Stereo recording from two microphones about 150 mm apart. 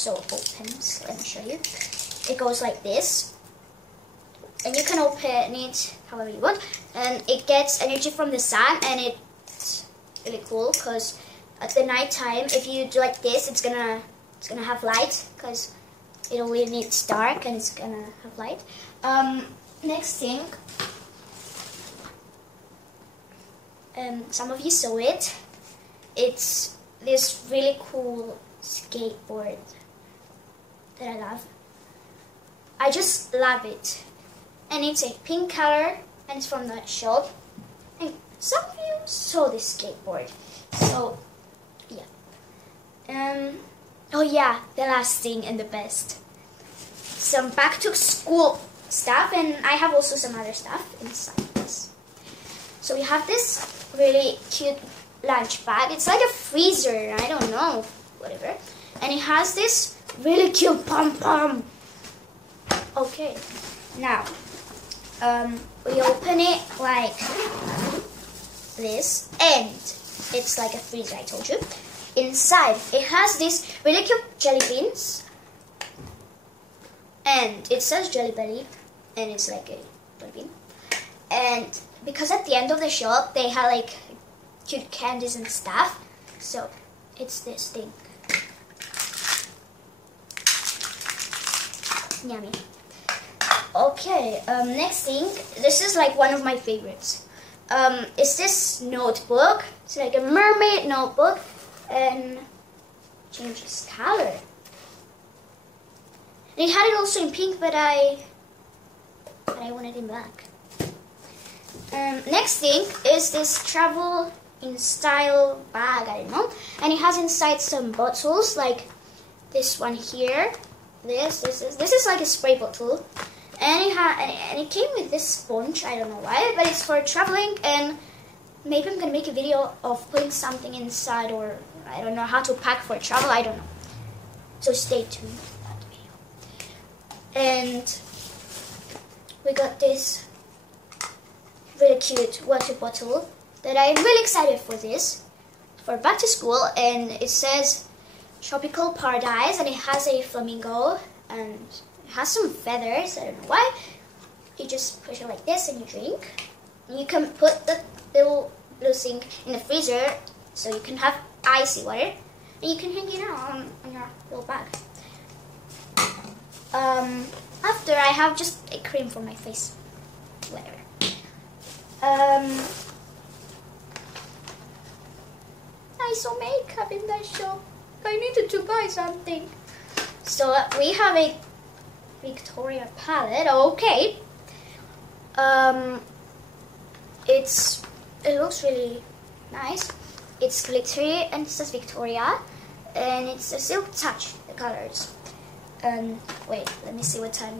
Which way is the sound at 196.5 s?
Centre (ahead or behind).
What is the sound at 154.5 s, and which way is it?
A woman's voice, centre (ahead or behind).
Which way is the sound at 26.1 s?
Centre (ahead or behind).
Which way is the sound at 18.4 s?
5° left (ahead or behind).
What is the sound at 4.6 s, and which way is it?
A woman's voice, centre (ahead or behind).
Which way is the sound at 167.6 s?
5° left (ahead or behind).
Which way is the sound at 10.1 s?
10° left (ahead or behind).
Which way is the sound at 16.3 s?
Centre (ahead or behind).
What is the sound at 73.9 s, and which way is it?
Speech, 10° right (ahead or behind).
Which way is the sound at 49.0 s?
15° right (ahead or behind).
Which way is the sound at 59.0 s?
Centre (ahead or behind).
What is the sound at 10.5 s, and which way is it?
A woman's voice, centre (ahead or behind).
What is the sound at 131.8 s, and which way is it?
A woman's voice, 5° right (ahead or behind).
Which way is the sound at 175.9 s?
Centre (ahead or behind).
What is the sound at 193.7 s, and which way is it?
A woman's voice, centre (ahead or behind).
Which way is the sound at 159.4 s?
5° right (ahead or behind).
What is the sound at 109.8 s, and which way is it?
A woman's voice, centre (ahead or behind).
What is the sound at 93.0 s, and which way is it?
Dishes, centre (ahead or behind).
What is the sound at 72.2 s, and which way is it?
A child's voice, 15° left (ahead or behind).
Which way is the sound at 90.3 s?
Centre (ahead or behind).